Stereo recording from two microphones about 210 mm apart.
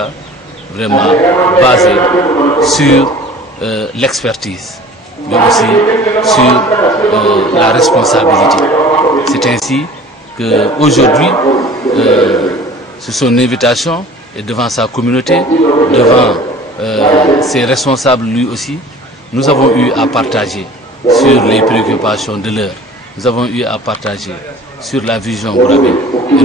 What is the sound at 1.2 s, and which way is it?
A man's voice, 15° left (ahead or behind).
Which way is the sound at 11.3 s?
15° left (ahead or behind).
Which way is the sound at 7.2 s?
Centre (ahead or behind).